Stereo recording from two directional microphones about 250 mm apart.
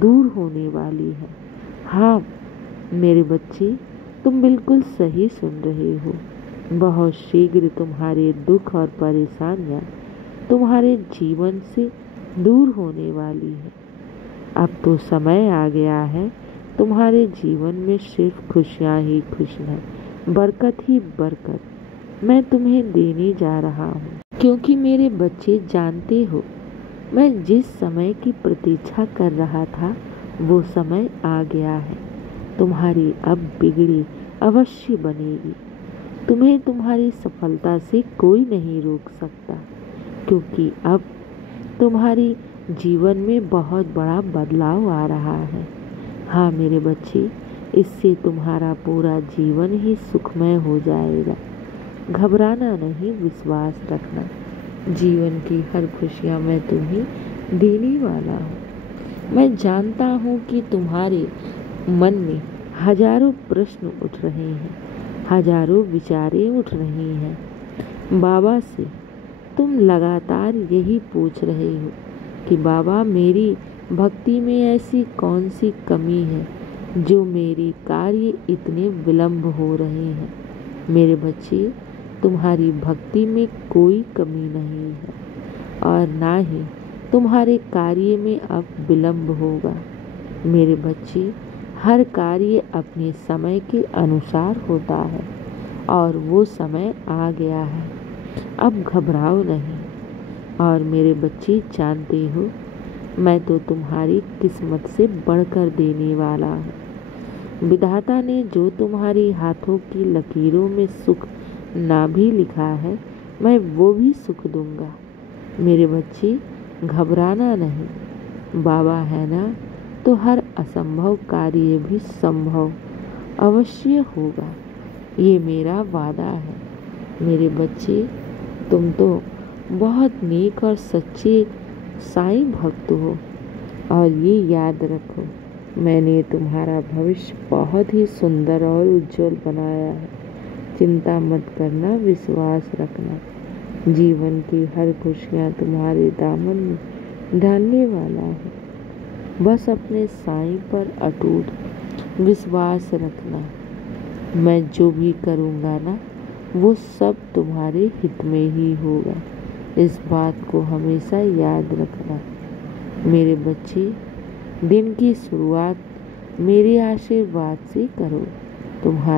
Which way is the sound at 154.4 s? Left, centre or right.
Left.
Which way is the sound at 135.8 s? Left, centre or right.
Left.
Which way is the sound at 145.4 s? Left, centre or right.
Left.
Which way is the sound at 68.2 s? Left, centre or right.
Left.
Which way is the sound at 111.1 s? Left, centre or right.
Left.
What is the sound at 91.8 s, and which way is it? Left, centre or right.
Speech, left.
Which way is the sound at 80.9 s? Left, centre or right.
Left.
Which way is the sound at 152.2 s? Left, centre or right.
Left.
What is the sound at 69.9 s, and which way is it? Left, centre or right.
Speech, left.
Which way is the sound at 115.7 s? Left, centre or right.
Left.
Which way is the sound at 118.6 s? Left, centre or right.
Left.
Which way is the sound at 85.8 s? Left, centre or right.
Left.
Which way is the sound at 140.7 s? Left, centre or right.
Left.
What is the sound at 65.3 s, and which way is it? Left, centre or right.
Speech, left.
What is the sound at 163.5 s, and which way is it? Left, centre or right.
Speech, left.